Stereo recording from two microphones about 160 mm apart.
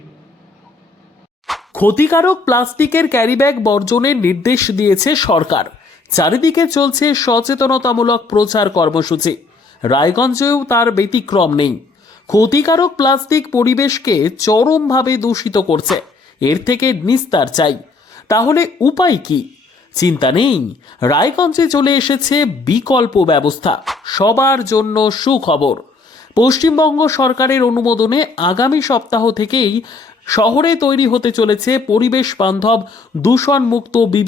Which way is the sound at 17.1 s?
25° left (ahead or behind).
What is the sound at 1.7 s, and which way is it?
Speech, 10° left (ahead or behind).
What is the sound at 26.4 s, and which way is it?
Speech, 25° left (ahead or behind).